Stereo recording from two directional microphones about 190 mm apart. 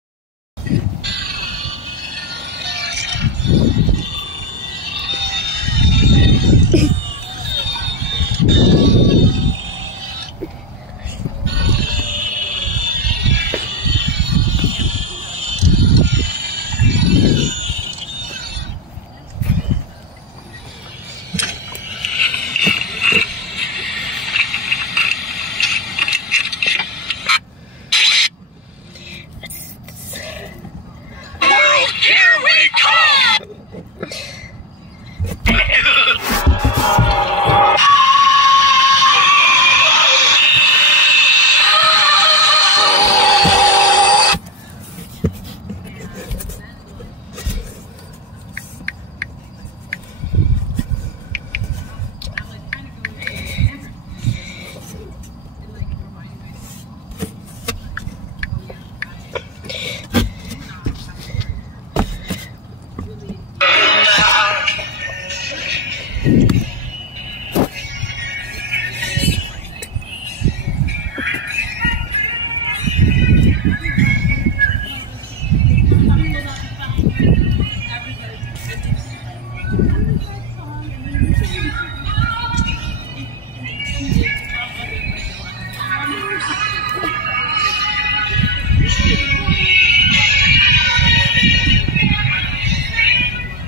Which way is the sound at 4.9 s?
65° right (ahead or behind).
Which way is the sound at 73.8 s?
50° right (ahead or behind).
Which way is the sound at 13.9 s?
70° right (ahead or behind).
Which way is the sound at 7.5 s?
65° right (ahead or behind).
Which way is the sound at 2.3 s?
65° right (ahead or behind).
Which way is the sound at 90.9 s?
65° right (ahead or behind).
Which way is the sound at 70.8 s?
70° right (ahead or behind).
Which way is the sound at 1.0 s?
60° right (ahead or behind).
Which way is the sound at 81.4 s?
65° right (ahead or behind).